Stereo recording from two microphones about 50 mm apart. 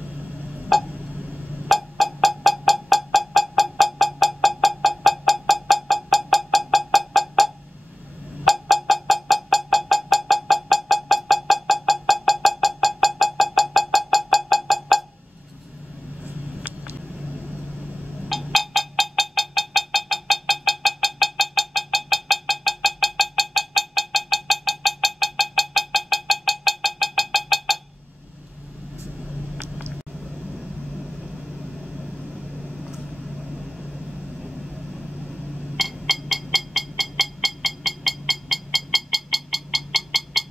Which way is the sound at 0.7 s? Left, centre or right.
Centre.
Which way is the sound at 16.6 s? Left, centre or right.
Right.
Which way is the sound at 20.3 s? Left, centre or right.
Centre.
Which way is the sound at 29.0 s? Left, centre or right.
Right.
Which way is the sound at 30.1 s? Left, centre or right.
Centre.